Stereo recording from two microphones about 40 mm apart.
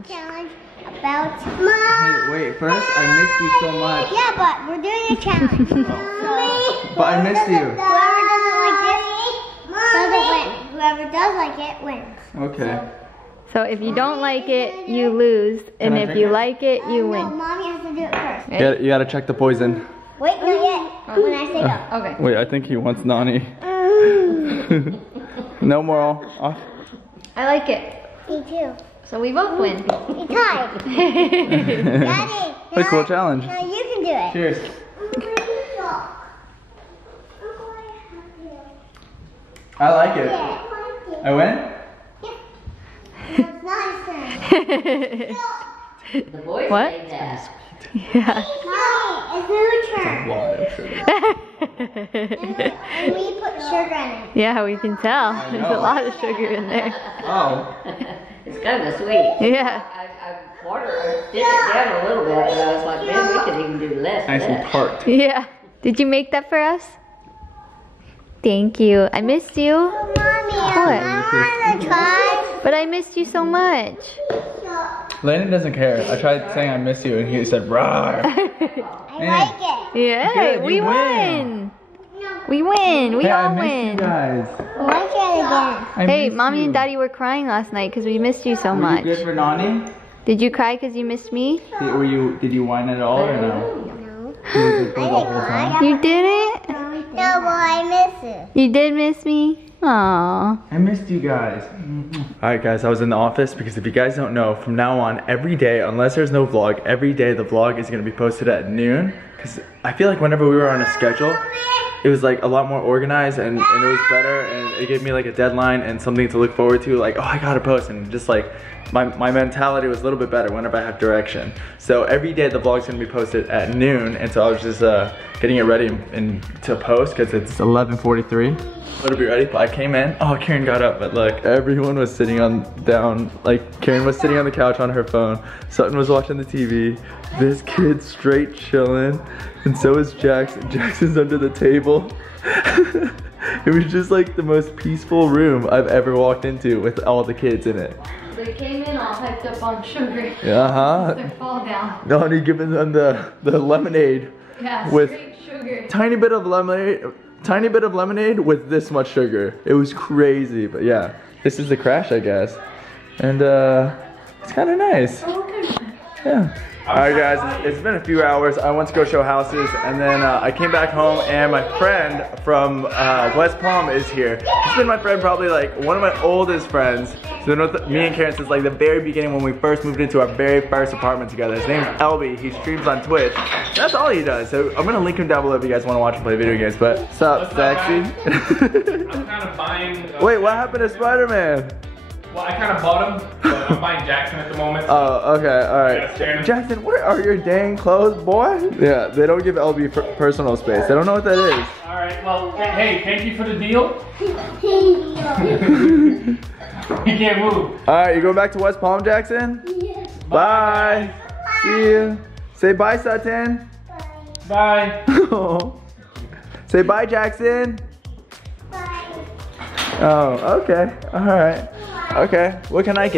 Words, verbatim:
Challenge about mom. Hey, wait, first, I missed you so much. Yeah, but we're doing a challenge. So, but I missed you. Whoever doesn't like this, doesn't win. Whoever does like it, wins. Okay. So, so if you don't like it, you lose. And if you it? like it, you uh, win. No, Mommy has to do it first. You gotta, you gotta check the poison. Wait, not yet. Oh. When I say go. Okay. Wait, I think he wants Nani. No more. Off. I like it. Me too. So we both win. We tied. Daddy. What a cool challenge. Now you can do it. Cheers. I like it. I win? Yeah. The boys what? Like that. Yeah. Mommy, it's new turn. And we put sugar in it. Yeah, we can tell. There's a lot of sugar in there. Oh. It's kind of sweet. Yeah. I, I water, I did it down a little bit, but I was like, man, we could even do less. Nice and tart. Yeah. Did you make that for us? Thank you. I missed you. Oh, Mommy, I want to try. But I missed you so much. Landon doesn't care. I tried saying I miss you, and he said, "Rawr." I like it. Yeah, Good, we win. win. We win. We hey, all I win. You guys. I like it again. Hey, Mommy you. and Daddy were crying last night because we missed you so were much. You good for Nani? Did you cry because you missed me? Did, were you? Did you whine at all or no? No. I didn't cry. You didn't? No, but I miss it. You did miss me? Aww. I missed you guys. Alright guys, I was in the office because if you guys don't know, from now on, every day, unless there's no vlog, every day the vlog is going to be posted at noon. Because I feel like whenever we were on a schedule, it was like a lot more organized and, and it was better and it gave me like a deadline and something to look forward to. Like, oh, I gotta post, and just like my, my mentality was a little bit better whenever I have direction. So every day the vlog's gonna be posted at noon, and so I was just uh, getting it ready and, and to post because it's eleven forty-three. It'll be ready, but I came in. Oh, Karen got up, but look, everyone was sitting on down. Like Karen was sitting on the couch on her phone. Sutton was watching the T V. This kid's straight chilling, and so is Jackson. Jackson's under the table. It was just like the most peaceful room I've ever walked into with all the kids in it. They came in all hyped up on sugar. Uh huh. Their fall down. Nani giving them the the lemonade. Yeah, with straight sugar. Tiny bit of lemonade. Tiny bit of lemonade with this much sugar. It was crazy, but yeah. This is the crash, I guess. And uh, it's kind of nice. Oh, okay. Yeah. Alright guys, it's been a few hours. I went to go show houses, and then uh, I came back home, and my friend from uh, West Palm is here. He's been my friend, probably like one of my oldest friends. He's been with me and Karen since like the very beginning when we first moved into our very first apartment together. His name's Elby. He streams on Twitch. That's all he does. So I'm gonna link him down below if you guys want to watch him play video games. But what's up, sexy? I'm kind of buying. Uh, Wait, what happened to Spider-Man? Well, I kind of bought him, but I'm buying Jackson at the moment. So oh, okay, alright. Jackson, where are your dang clothes, boy? Yeah, they don't give L B personal space. They don't know what that is. Alright, well, hey, thank you for the deal. You can't move. Alright, you going back to West Palm, Jackson? Yeah. Bye. Bye. See you. Say bye, Sutton. Bye. Bye. Say bye, Jackson. Bye. Oh, okay. Alright. Okay, what can I get?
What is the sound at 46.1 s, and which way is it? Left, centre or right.
A woman's voice, left.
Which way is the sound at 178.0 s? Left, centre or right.
Right.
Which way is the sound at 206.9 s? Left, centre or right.
Centre.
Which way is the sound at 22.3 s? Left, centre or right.
Left.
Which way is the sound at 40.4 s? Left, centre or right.
Right.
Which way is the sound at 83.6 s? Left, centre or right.
Left.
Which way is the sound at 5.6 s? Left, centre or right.
Left.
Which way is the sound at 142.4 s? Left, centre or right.
Centre.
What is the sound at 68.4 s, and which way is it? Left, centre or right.
A woman's voice, left.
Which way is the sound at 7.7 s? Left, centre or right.
Left.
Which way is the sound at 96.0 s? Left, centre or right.
Left.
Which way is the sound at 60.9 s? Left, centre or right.
Right.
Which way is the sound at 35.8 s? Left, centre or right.
Right.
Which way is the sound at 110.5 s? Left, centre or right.
Right.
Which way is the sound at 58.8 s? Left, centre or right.
Left.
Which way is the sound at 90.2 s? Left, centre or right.
Left.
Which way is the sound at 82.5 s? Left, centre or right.
Centre.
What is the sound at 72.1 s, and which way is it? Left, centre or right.
Child singing, left.